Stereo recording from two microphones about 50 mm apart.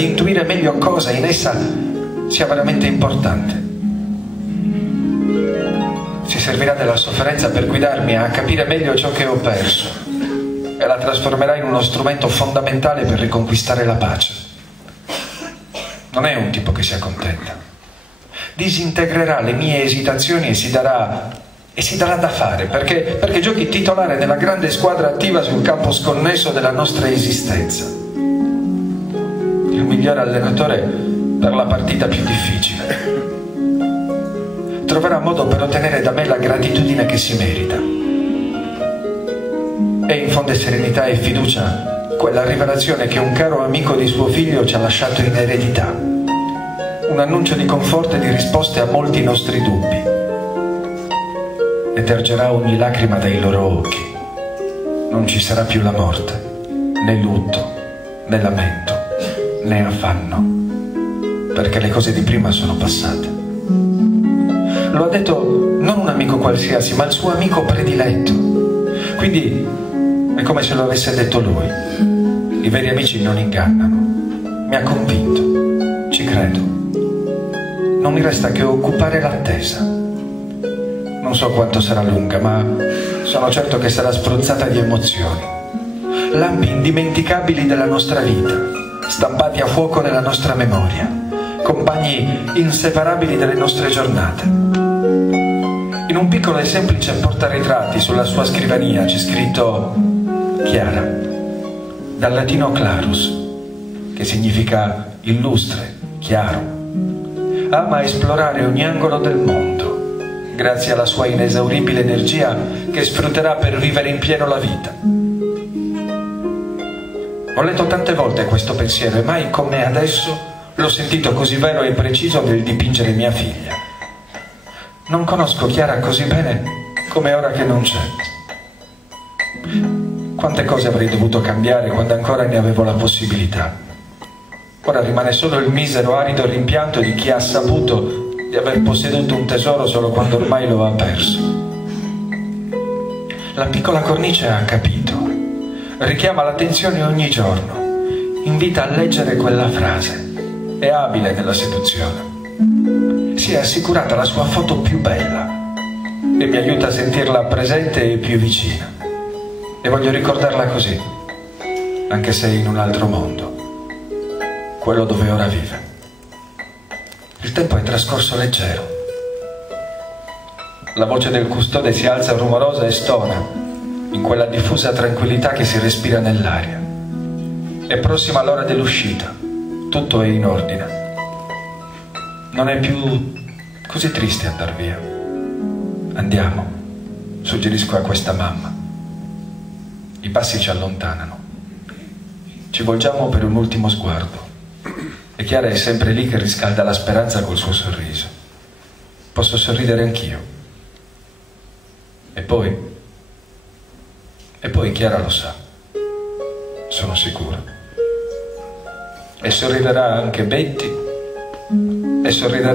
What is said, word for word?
intuire meglio cosa in essa sia veramente importante. Si servirà della sofferenza per guidarmi a capire meglio ciò che ho perso e la trasformerà in uno strumento fondamentale per riconquistare la pace. Non è un tipo che si accontenta. Disintegrerà le mie esitazioni e si darà, e si darà da fare perché, perché giochi titolare nella grande squadra attiva sul campo sconnesso della nostra esistenza. Il migliore allenatore per la partita più difficile. Troverà modo per ottenere da me la gratitudine che si merita. E infonde serenità e fiducia quella rivelazione che un caro amico di suo figlio ci ha lasciato in eredità. Un annuncio di conforto e di risposte a molti nostri dubbi. E tergerà ogni lacrima dai loro occhi. Non ci sarà più la morte, né lutto, né lamento, né affanno, perché le cose di prima sono passate. Lo ha detto non un amico qualsiasi, ma il suo amico prediletto. Quindi è come se lo avesse detto lui. I veri amici non ingannano. Mi ha convinto, ci credo. Non mi resta che occupare l'attesa. Non so quanto sarà lunga, ma sono certo che sarà spruzzata di emozioni. Lampi indimenticabili della nostra vita, stampati a fuoco nella nostra memoria, compagni inseparabili delle nostre giornate. In un piccolo e semplice portaritratti sulla sua scrivania c'è scritto Chiara, dal latino clarus, che significa illustre, chiaro. Ama esplorare ogni angolo del mondo, grazie alla sua inesauribile energia che sfrutterà per vivere in pieno la vita. Ho letto tante volte questo pensiero e mai come adesso l'ho sentito così vero e preciso nel dipingere mia figlia. Non conosco Chiara così bene come ora che non c'è. Quante cose avrei dovuto cambiare quando ancora ne avevo la possibilità. Ora rimane solo il misero arido rimpianto di chi ha saputo di aver posseduto un tesoro solo quando ormai lo ha perso. La piccola cornice ha capito, richiama l'attenzione ogni giorno, invita a leggere quella frase, è abile nella seduzione. Si è assicurata la sua foto più bella e mi aiuta a sentirla presente e più vicina. E voglio ricordarla così, anche se in un altro mondo, quello dove ora vive. Il tempo è trascorso leggero. La voce del custode si alza rumorosa e stona in quella diffusa tranquillità che si respira nell'aria. È prossima l'ora dell'uscita, tutto è in ordine. Non è più così triste andar via. Andiamo, suggerisco a questa mamma. I passi ci allontanano. Ci volgiamo per un ultimo sguardo. E Chiara è sempre lì che riscalda la speranza col suo sorriso. Posso sorridere anch'io. E poi? E poi Chiara lo sa. Sono sicuro. E sorriderà anche Betty. E sorriderà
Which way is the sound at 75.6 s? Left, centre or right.
Right.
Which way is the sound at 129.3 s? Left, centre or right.
Right.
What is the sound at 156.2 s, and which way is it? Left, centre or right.
A man's voice, right.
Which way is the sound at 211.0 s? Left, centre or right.
Right.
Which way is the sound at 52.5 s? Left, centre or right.
Right.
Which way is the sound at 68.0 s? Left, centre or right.
Right.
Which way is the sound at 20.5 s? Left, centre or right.
Centre.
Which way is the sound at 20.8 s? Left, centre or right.
Right.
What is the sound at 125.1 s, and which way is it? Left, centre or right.
A man's voice, right.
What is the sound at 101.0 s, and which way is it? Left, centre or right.
Speech, right.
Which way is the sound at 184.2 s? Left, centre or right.
Centre.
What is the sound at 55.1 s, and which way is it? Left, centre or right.
Speech, right.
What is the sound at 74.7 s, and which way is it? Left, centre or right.
Music, right.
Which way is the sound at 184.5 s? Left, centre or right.
Centre.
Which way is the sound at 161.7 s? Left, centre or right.
Centre.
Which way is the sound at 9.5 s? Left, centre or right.
Centre.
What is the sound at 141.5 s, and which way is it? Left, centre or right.
Music, right.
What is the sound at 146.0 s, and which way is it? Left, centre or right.
A man's voice, right.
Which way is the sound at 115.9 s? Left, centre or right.
Right.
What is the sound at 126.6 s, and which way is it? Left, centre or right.
Speech, right.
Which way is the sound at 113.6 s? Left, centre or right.
Centre.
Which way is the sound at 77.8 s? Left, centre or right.
Right.